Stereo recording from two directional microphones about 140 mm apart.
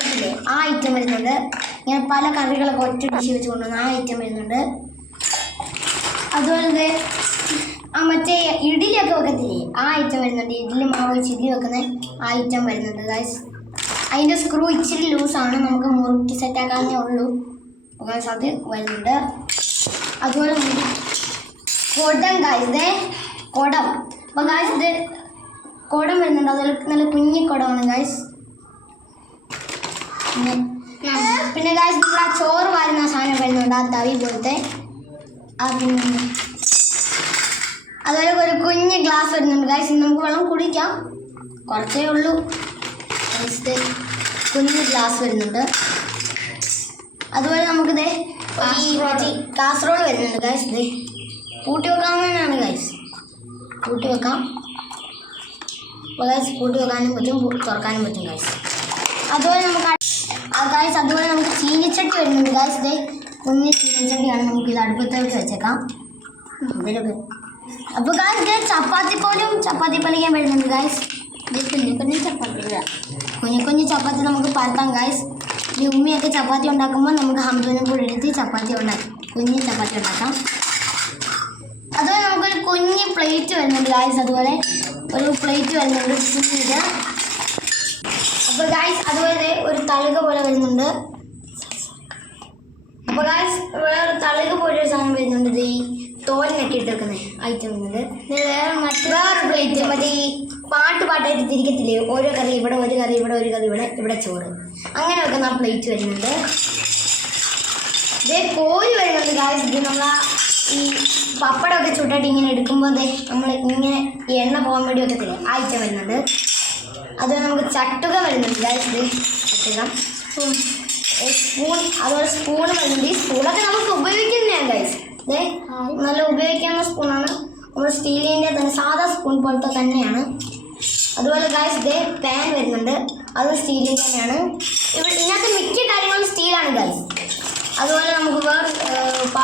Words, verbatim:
അല്ലേ ആ ഐറ്റം വരുന്നുണ്ട്. ഞാൻ പല കറികളൊക്കെ ഒറ്റ ഡിഷ് വെച്ച് കൊണ്ടുവന്ന ആ ഐറ്റം വരുന്നുണ്ട്. അതുപോലെ ആ മറ്റേ ഇഡ്ഡലിയൊക്കെ വെക്കത്തില്ലേ ആ ഐറ്റം വരുന്നുണ്ട്. ഇഡ്ഡലി മാവ് വെച്ച് ഇഡ്ഡലി വെക്കുന്ന ആ ഐറ്റം വരുന്നുണ്ട് ഗൈസ്. അതിൻ്റെ സ്ക്രൂ ഇച്ചിരി ലൂസാണ്, നമുക്ക് മുറുക്കി സെറ്റാക്കാനേ ഉള്ളൂ ഗൈസ്. അത് വരുന്നുണ്ട്. അതുപോലെ കുടം ഗൈസ്, ഇതേ കുടം. അപ്പോൾ ഗൈസ് ഇത് കുടം വരുന്നുണ്ട്. അതുപോലെ നല്ല കുഞ്ഞിക്കുടമാണ് ഗൈസ്. പിന്നെ ഗൈസ് ഇവിടെ ചോറ് വാരുന്ന സാധനം വരുന്നുണ്ട്, ആ തവി പോലത്തെ. ആ പിന്നെ അതുപോലെ ഒരു കുഞ്ഞ് ഗ്ലാസ് വരുന്നുണ്ട് ഗൈസ്. നമുക്ക് വെള്ളം കുടിക്കാം, കുറച്ചേ ഉള്ളൂ. കുഞ്ഞ് ഗ്ലാസ് വരുന്നുണ്ട്. അതുപോലെ നമുക്കിത് കാസറോൾ വരുന്നുണ്ട് ഗൈസ്. ഇത് പൂട്ടി വെക്കാവുന്നതാണ് ഗൈസ്, പൂട്ടി വെക്കാം. അപ്പോൾ ഗൈസ് പൂട്ടി വെക്കാനും പറ്റും, തുറക്കാനും പറ്റും ഗൈസ്. അതുപോലെ നമുക്ക് ഗൈസ് അതുപോലെ നമുക്ക് ചീനിച്ചട്ടി വരുന്നുണ്ട് ഗൈസ്. ഇത് കുഞ്ഞ് ചീനിച്ചട്ടിയാണ്, നമുക്കിത് അടുപ്പത്തേക്ക് വെച്ചേക്കാം. ഇതിലൊക്കെ അപ്പോൾ ഗൈസ് ഇത് ചപ്പാത്തി പോലും ചപ്പാത്തി പലിക്കാൻ വരുന്നുണ്ട് ഗൈസ്. ഇത് കുഞ്ഞു കുഞ്ഞു ചപ്പാത്തി കുഞ്ഞു കുഞ്ഞു ചപ്പാത്തി നമുക്ക് പരത്താം ഗൈസ്. ഈ ഉമ്മയൊക്കെ ചപ്പാത്തി ഉണ്ടാക്കുമ്പോൾ നമുക്ക് ഹംസനും കൂടി എടുത്ത് ചപ്പാത്തി ഉണ്ടാക്കാം, കുഞ്ഞു ചപ്പാത്തി ഉണ്ടാക്കാം. അതുപോലെ നമുക്കൊരു കുഞ്ഞ് പ്ലേറ്റ് വരുന്നുണ്ട് ഗൈസ്. അതുപോലെ ഒരു പ്ലേറ്റ് വരുന്നുണ്ട് കുഞ്ഞിത്. അപ്പോൾ ഗൈസ് അതുപോലെ ഒരു തളിക പോലെ വരുന്നുണ്ട്. അപ്പോൾ ഗൈസ് ഇവിടെ ഒരു തളിക പോലെ ഒരു സാധനം വരുന്നുണ്ട്. ഇത് ഈ തോരനൊക്കെ ഇട്ടെടുക്കുന്നത് ഐറ്റം വരുന്നുണ്ട്. വേറെ മറ്റു വേറെ പ്ലേറ്റ് മറ്റേ ഈ പാട്ട് പാട്ടായിട്ട് തിരിക്കത്തില്ലേ, ഓരോ കറി ഇവിടെ ഒരു കറി ഇവിടെ ഒരു കറി ഇവിടെ ഇവിടെ ചോറ് അങ്ങനെ വെക്കുന്ന ആ പ്ലേറ്റ് വരുന്നുണ്ട്. ഇതേ കോരി വരുന്നുണ്ട് ഗൈസ്. ഇത് നമ്മൾ ഈ പപ്പടമൊക്കെ ചുട്ടായിട്ട് ഇങ്ങനെ എടുക്കുമ്പോൾ അതെ നമ്മൾ ഇങ്ങനെ എണ്ണ പോകാൻ വേണ്ടി വെക്കത്തില്ലേ ആ ഐറ്റം വരുന്നുണ്ട്. അതുപോലെ നമുക്ക് ചട്ടുക വരുന്നുണ്ട് ഗൈസ്. ഇത് ചട്ടുക സ്പൂൺ, അതുപോലെ സ്പൂൺ വരുന്നുണ്ട്. ഈ സ്പൂണൊക്കെ നമുക്ക് ഉപയോഗിക്കുന്നതാണ് ഗൈസ്. ഇതേ നല്ല ഉപയോഗിക്കാവുന്ന സ്പൂണാണ്, നമ്മൾ സ്റ്റീലിൻ്റെ തന്നെ സാധാ സ്പൂൺ പോലത്തെ തന്നെയാണ്. അതുപോലെ ഗൈസ് ഇതേ പാൻ വരുന്നുണ്ട്, അത് സ്റ്റീലിൻ്റെ തന്നെയാണ്. ഇവിടെ ഇതിനകത്ത് മിക്ക കാര്യങ്ങളും സ്റ്റീലാണ് ഗൈസ്. അതുപോലെ നമുക്ക് വേറെ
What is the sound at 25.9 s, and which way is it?
Speech, centre (ahead or behind).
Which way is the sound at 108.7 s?
20° right (ahead or behind).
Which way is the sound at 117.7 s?
10° right (ahead or behind).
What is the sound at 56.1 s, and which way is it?
A woman's voice, 5° right (ahead or behind).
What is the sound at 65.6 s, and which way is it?
A woman's voice, 15° right (ahead or behind).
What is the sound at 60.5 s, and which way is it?
A woman's voice, 15° right (ahead or behind).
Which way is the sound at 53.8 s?
5° right (ahead or behind).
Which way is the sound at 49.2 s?
10° right (ahead or behind).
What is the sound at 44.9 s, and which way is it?
Speech, centre (ahead or behind).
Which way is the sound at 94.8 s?
10° right (ahead or behind).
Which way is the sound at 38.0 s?
5° right (ahead or behind).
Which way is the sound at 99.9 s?
10° right (ahead or behind).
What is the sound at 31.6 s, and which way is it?
Speech, centre (ahead or behind).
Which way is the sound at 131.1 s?
15° right (ahead or behind).